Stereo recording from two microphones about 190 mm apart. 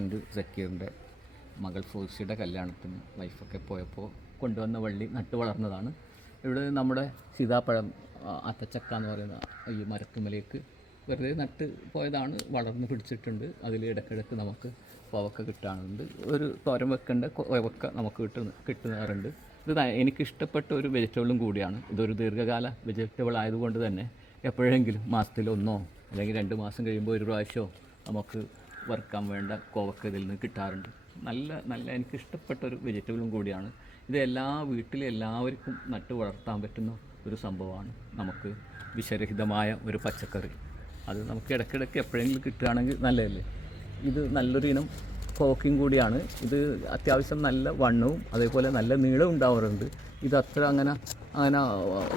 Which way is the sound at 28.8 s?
5° left (ahead or behind).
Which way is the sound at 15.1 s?
25° left (ahead or behind).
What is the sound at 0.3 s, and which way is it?
A man's voice, 5° left (ahead or behind).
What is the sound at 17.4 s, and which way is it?
A man's voice, 10° left (ahead or behind).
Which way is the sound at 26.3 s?
Centre (ahead or behind).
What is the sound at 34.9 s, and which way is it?
Speech, 5° left (ahead or behind).